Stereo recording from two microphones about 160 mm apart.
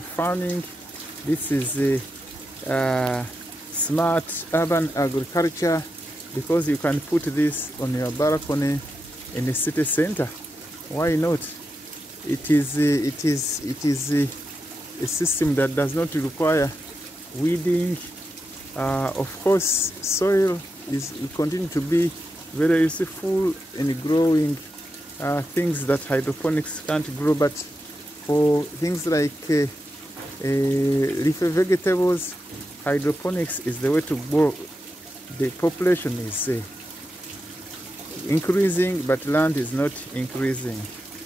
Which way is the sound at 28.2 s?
25° left (ahead or behind).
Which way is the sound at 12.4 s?
15° left (ahead or behind).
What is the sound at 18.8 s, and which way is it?
Speech, 10° left (ahead or behind).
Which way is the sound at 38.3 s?
15° left (ahead or behind).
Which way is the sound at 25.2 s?
15° left (ahead or behind).